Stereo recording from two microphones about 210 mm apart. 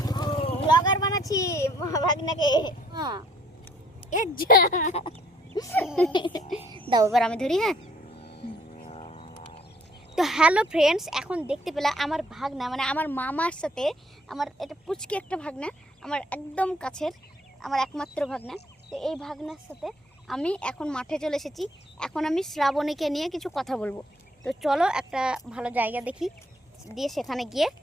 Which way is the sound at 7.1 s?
5° left (ahead or behind).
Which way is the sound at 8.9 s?
30° left (ahead or behind).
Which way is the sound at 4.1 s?
40° left (ahead or behind).